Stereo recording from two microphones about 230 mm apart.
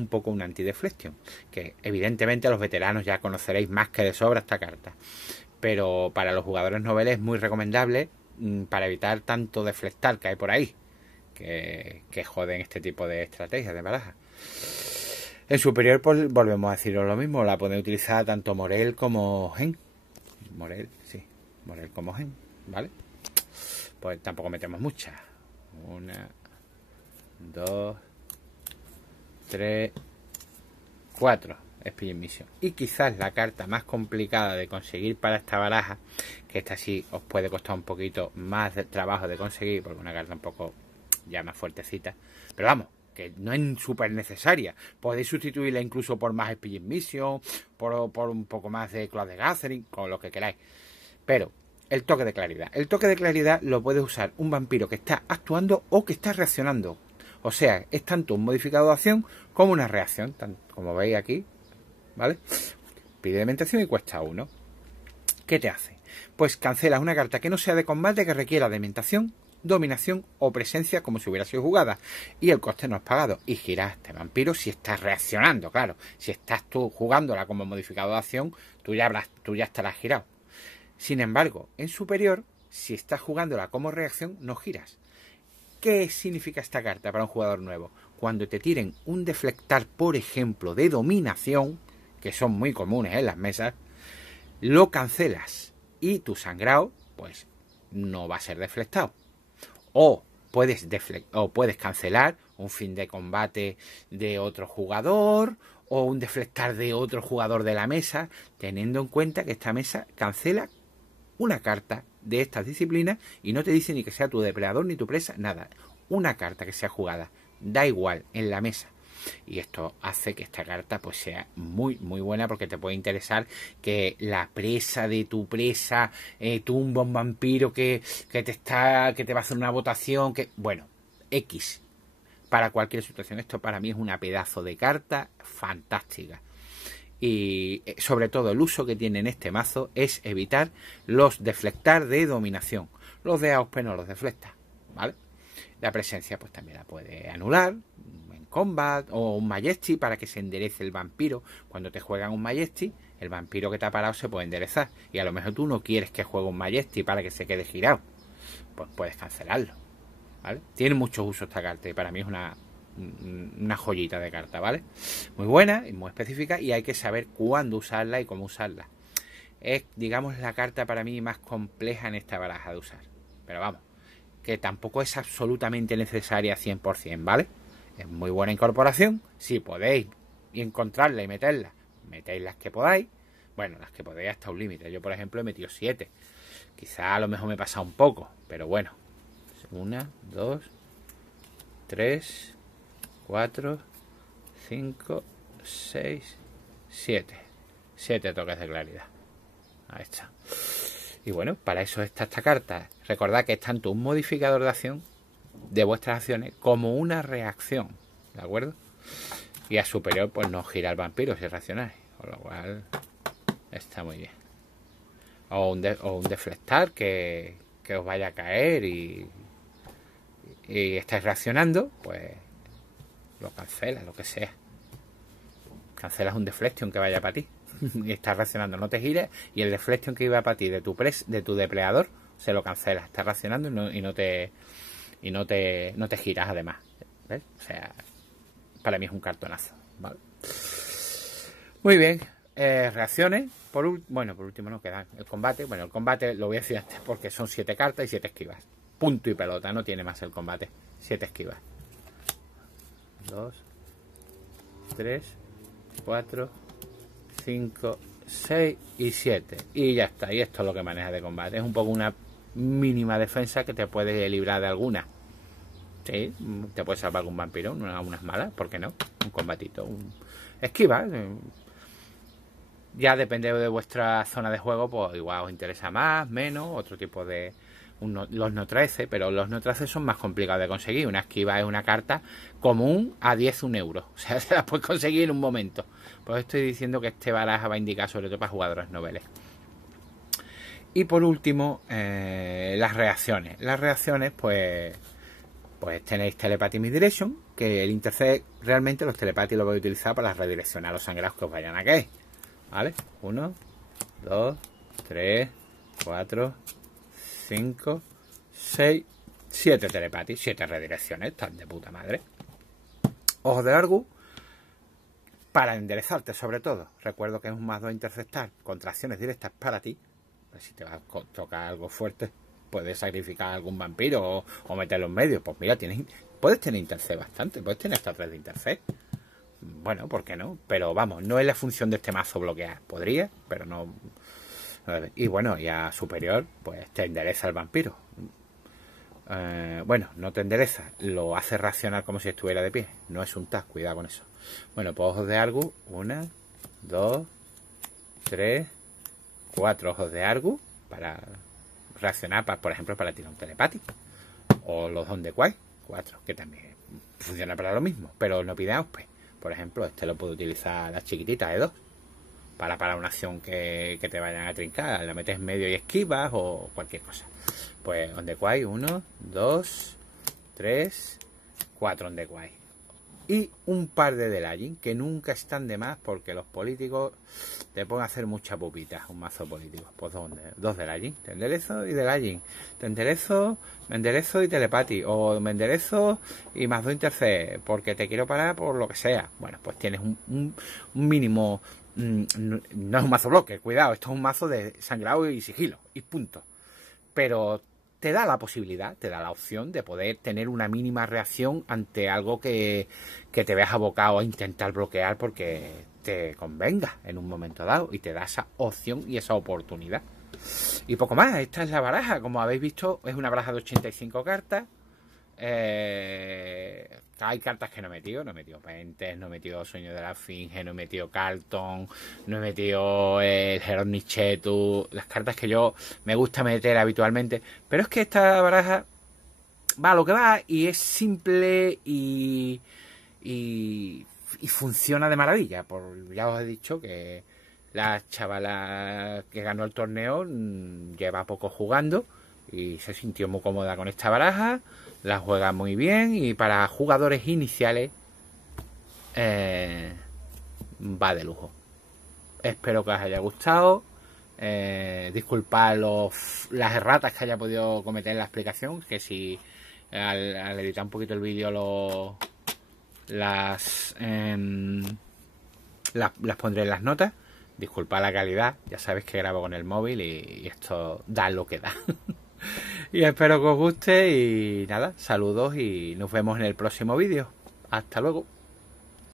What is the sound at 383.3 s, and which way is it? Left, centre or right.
Speech, centre.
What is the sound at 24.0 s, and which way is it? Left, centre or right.
Speech, centre.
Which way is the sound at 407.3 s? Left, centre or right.
Centre.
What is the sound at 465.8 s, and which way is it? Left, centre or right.
Speech, centre.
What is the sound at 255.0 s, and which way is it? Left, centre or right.
Speech, centre.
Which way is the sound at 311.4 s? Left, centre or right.
Centre.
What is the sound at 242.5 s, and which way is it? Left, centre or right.
Speech, centre.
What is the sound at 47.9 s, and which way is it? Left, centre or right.
Speech, centre.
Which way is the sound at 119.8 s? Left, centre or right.
Centre.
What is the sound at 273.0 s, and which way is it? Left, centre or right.
Speech, centre.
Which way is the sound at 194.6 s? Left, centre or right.
Centre.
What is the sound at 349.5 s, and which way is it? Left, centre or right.
Speech, centre.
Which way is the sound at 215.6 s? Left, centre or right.
Centre.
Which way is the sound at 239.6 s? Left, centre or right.
Centre.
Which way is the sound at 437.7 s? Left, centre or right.
Centre.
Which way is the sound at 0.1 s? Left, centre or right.
Centre.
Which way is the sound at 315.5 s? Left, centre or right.
Centre.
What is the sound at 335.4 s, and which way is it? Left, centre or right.
Speech, centre.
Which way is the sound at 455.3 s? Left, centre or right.
Centre.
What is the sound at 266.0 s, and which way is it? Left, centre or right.
Speech, centre.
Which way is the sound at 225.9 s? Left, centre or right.
Centre.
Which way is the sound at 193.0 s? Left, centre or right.
Centre.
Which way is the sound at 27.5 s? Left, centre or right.
Centre.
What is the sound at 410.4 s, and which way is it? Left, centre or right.
Speech, centre.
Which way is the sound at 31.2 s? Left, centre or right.
Centre.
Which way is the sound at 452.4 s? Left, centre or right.
Centre.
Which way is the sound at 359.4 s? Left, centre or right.
Centre.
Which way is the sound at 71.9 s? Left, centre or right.
Centre.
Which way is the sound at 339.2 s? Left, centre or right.
Centre.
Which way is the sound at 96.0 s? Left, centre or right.
Centre.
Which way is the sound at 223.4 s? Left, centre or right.
Centre.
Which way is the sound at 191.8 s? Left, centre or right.
Centre.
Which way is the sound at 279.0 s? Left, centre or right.
Centre.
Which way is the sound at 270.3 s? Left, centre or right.
Centre.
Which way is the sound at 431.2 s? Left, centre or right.
Centre.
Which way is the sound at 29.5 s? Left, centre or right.
Centre.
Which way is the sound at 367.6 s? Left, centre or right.
Centre.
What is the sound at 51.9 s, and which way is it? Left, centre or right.
Speech, centre.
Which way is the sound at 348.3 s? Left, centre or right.
Centre.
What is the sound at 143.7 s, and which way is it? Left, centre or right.
Speech, centre.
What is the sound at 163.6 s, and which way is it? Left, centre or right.
Speech, centre.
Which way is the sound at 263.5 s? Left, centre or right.
Centre.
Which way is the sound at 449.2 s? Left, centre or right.
Centre.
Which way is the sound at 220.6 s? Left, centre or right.
Centre.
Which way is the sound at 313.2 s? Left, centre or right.
Centre.